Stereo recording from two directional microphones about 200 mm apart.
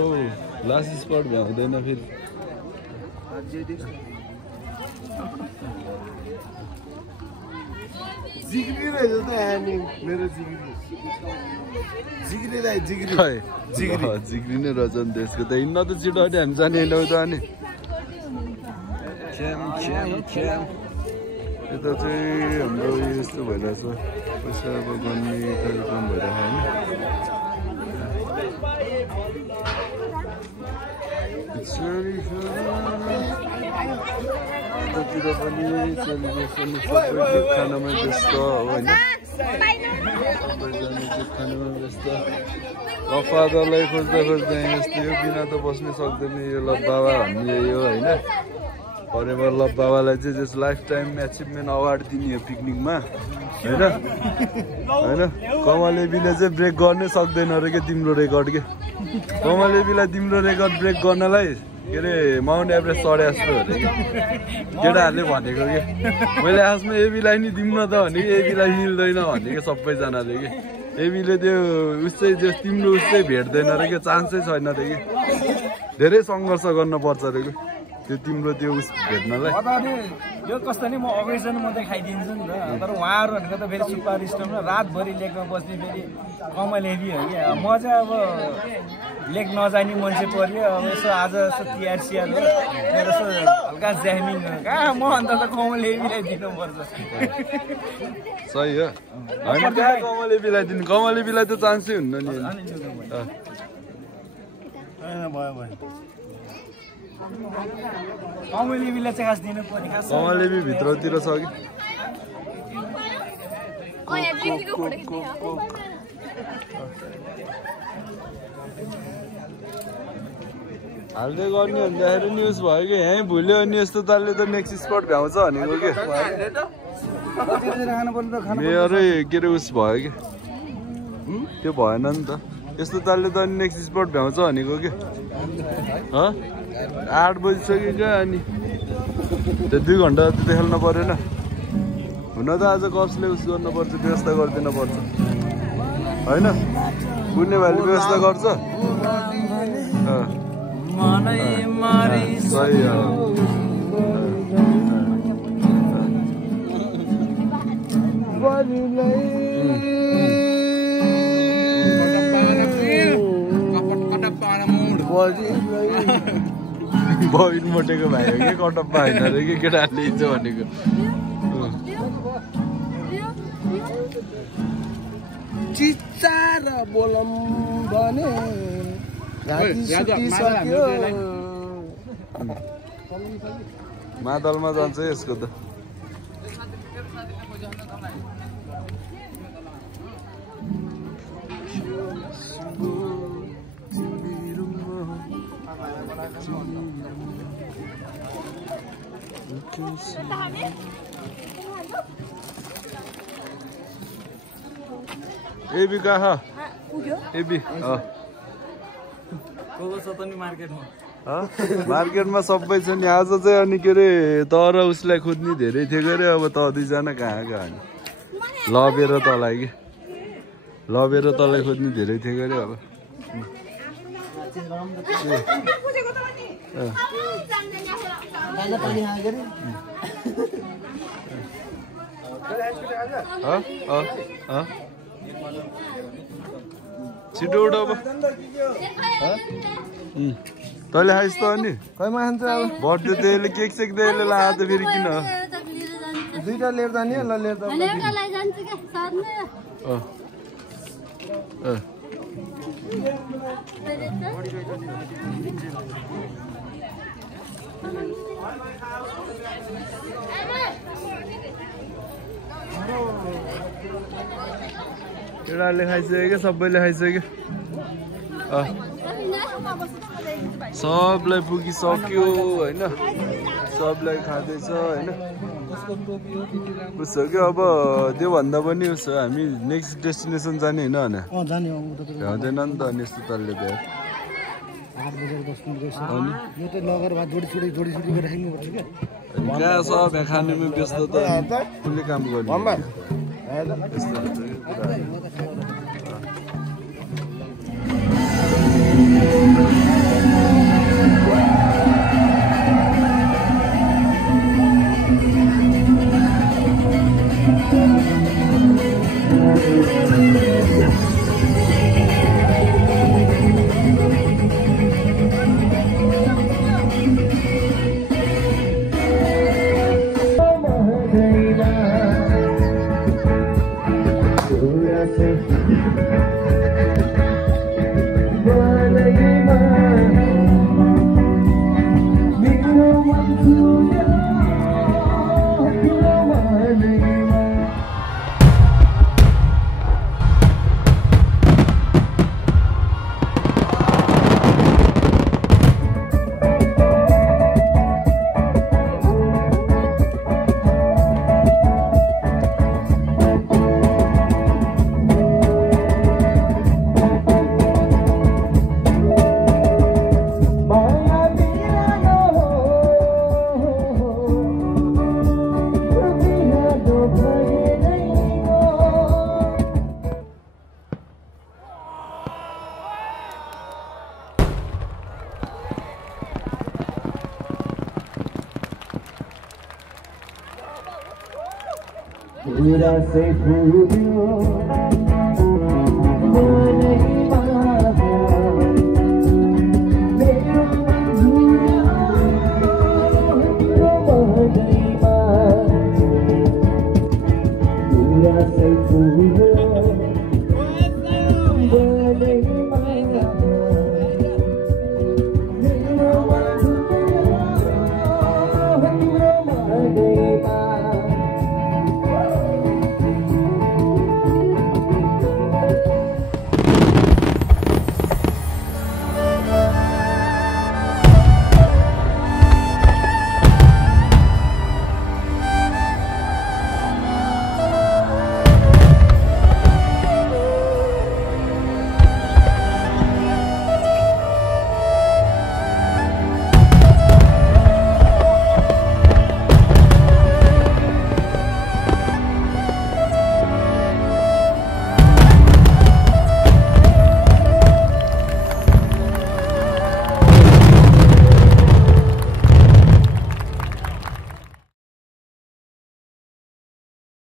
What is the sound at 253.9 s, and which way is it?
Speech, 50° left (ahead or behind).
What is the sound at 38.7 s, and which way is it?
Speech, 45° left (ahead or behind).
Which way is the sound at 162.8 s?
50° left (ahead or behind).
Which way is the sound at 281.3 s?
35° left (ahead or behind).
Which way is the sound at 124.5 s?
20° left (ahead or behind).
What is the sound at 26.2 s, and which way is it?
Speech, 45° left (ahead or behind).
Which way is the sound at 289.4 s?
30° left (ahead or behind).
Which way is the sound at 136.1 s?
25° left (ahead or behind).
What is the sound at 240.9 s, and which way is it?
A man's voice, 20° left (ahead or behind).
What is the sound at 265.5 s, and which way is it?
A man's voice, 10° right (ahead or behind).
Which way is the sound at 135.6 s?
45° left (ahead or behind).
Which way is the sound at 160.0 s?
25° left (ahead or behind).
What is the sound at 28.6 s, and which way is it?
Chatter, 40° left (ahead or behind).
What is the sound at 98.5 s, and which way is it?
A man's voice, centre (ahead or behind).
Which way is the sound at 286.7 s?
50° left (ahead or behind).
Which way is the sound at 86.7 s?
10° left (ahead or behind).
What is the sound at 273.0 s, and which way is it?
Chatter, 35° right (ahead or behind).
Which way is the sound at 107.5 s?
45° left (ahead or behind).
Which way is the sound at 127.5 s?
10° left (ahead or behind).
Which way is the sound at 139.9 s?
25° left (ahead or behind).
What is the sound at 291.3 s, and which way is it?
Speech, 15° left (ahead or behind).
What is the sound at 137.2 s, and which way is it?
Music, 15° left (ahead or behind).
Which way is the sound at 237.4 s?
Centre (ahead or behind).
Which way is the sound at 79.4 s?
10° left (ahead or behind).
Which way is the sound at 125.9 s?
Centre (ahead or behind).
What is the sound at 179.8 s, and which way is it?
Speech, 50° left (ahead or behind).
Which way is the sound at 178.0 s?
25° left (ahead or behind).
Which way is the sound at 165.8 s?
50° left (ahead or behind).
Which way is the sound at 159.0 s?
20° left (ahead or behind).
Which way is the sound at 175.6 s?
45° left (ahead or behind).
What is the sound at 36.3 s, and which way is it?
Speech, 25° left (ahead or behind).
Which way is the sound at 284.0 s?
40° left (ahead or behind).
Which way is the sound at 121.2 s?
25° left (ahead or behind).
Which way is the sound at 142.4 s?
20° left (ahead or behind).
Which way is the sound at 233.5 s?
5° right (ahead or behind).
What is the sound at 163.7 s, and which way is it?
Music, 50° left (ahead or behind).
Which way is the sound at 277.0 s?
10° left (ahead or behind).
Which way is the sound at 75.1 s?
45° left (ahead or behind).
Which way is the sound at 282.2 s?
20° left (ahead or behind).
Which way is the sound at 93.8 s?
5° left (ahead or behind).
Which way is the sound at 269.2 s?
15° left (ahead or behind).